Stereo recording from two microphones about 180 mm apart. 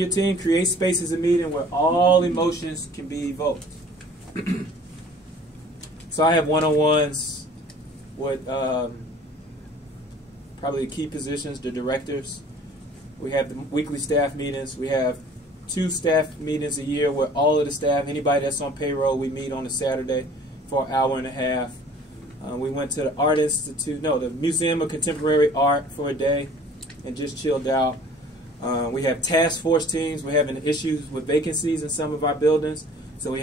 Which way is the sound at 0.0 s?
20° left (ahead or behind).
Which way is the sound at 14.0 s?
20° left (ahead or behind).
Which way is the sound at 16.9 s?
25° left (ahead or behind).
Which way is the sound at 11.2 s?
25° left (ahead or behind).